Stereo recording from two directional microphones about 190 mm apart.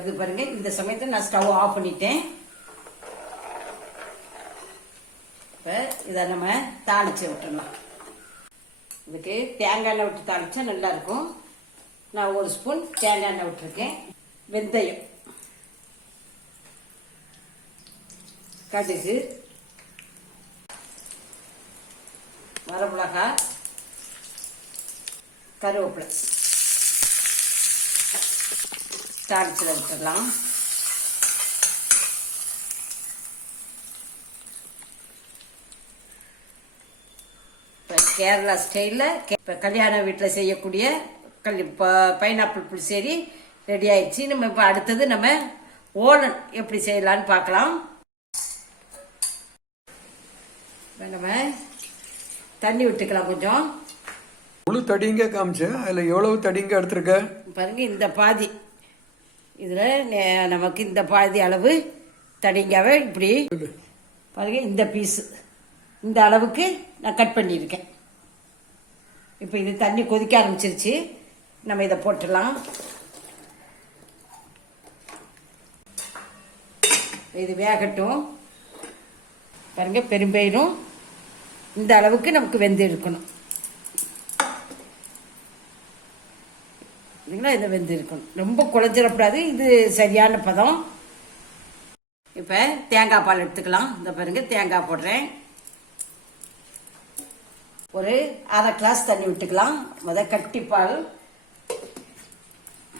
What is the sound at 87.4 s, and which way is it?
A woman's voice, 50° right (ahead or behind).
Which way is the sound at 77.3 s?
45° right (ahead or behind).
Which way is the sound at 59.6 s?
50° right (ahead or behind).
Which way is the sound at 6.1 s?
35° right (ahead or behind).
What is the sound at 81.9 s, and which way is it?
A woman's voice, 50° right (ahead or behind).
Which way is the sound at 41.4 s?
55° right (ahead or behind).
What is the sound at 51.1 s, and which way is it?
Speech, 45° right (ahead or behind).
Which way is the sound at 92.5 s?
55° right (ahead or behind).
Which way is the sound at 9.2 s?
30° right (ahead or behind).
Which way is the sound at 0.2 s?
35° right (ahead or behind).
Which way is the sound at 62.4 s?
50° right (ahead or behind).